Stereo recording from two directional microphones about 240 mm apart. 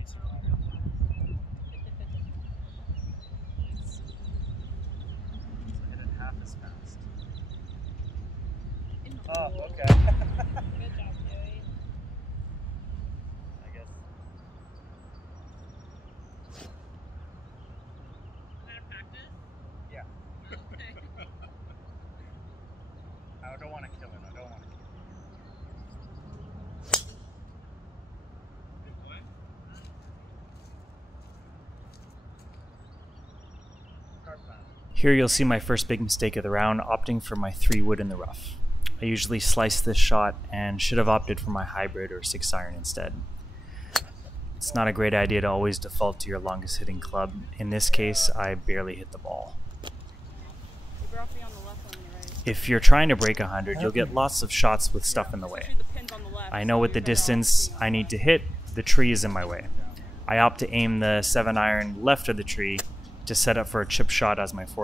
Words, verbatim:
Oh, okay. Good job, Joey. I guess. Is that a practice? Yeah. Okay. I don't want to kill it. I don't want to kill it. What? Here you'll see my first big mistake of the round, opting for my three wood in the rough. I usually slice this shot and should have opted for my hybrid or six iron instead. It's not a great idea to always default to your longest hitting club. In this case, I barely hit the ball. If you're trying to break one hundred, you'll get lots of shots with stuff in the way. I know with the distance I need to hit, the tree is in my way. I opt to aim the seven iron left of the tree to set up for a chip shot as my fourth.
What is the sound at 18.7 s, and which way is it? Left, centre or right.
Vehicle, left.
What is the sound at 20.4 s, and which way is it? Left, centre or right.
Vehicle, left.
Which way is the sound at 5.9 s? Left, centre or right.
Centre.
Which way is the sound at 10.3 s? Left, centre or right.
Centre.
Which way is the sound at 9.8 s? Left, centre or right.
Centre.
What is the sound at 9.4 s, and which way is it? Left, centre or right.
Speech, centre.